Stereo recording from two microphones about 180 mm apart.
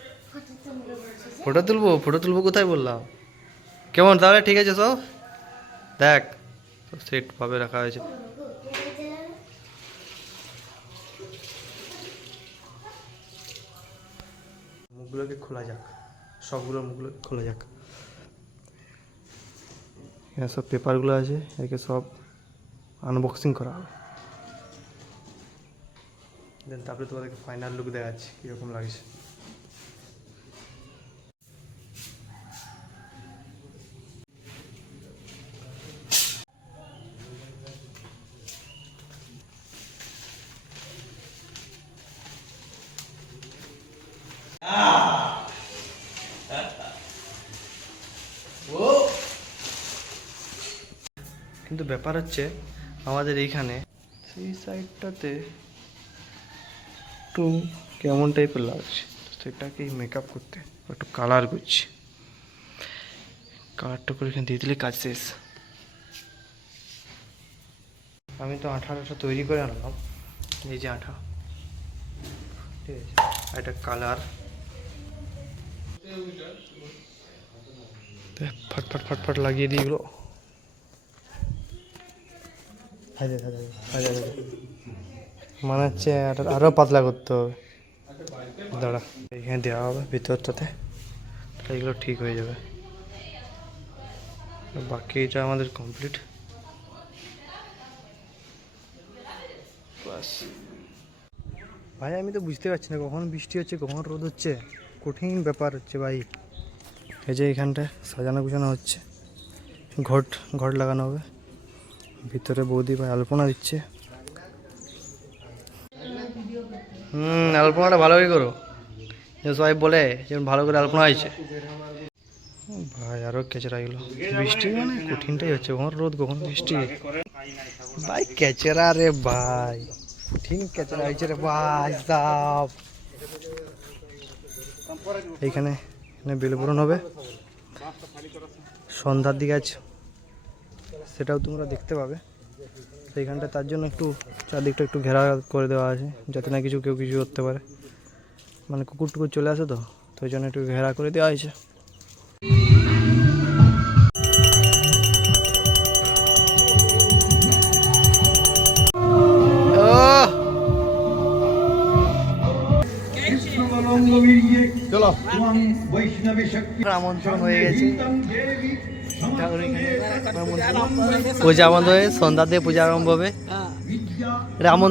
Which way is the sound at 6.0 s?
Centre (ahead or behind).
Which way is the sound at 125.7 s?
Centre (ahead or behind).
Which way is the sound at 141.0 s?
Centre (ahead or behind).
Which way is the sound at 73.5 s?
5° right (ahead or behind).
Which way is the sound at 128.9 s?
Centre (ahead or behind).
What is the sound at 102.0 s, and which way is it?
Speech, 10° left (ahead or behind).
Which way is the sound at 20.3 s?
5° right (ahead or behind).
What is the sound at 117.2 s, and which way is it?
A man's voice, 5° left (ahead or behind).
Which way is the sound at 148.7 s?
5° left (ahead or behind).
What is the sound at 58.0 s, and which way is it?
Speech, 10° right (ahead or behind).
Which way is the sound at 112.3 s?
15° right (ahead or behind).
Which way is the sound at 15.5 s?
15° left (ahead or behind).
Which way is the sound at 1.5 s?
Centre (ahead or behind).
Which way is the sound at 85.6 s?
5° left (ahead or behind).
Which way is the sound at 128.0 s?
5° left (ahead or behind).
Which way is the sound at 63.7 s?
5° right (ahead or behind).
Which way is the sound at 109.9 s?
Centre (ahead or behind).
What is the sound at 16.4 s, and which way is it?
Speech, centre (ahead or behind).